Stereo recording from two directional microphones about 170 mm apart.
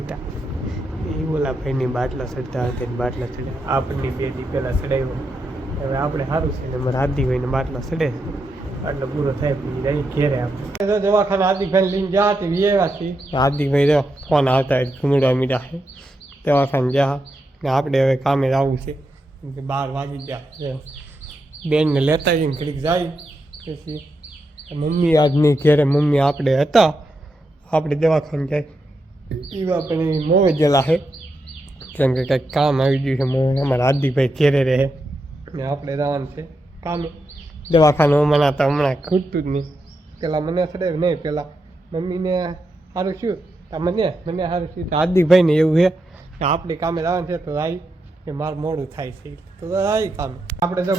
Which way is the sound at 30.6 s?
20° left (ahead or behind).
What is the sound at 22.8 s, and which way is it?
Speech, 20° right (ahead or behind).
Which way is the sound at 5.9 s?
20° right (ahead or behind).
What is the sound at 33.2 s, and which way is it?
Speech, 20° left (ahead or behind).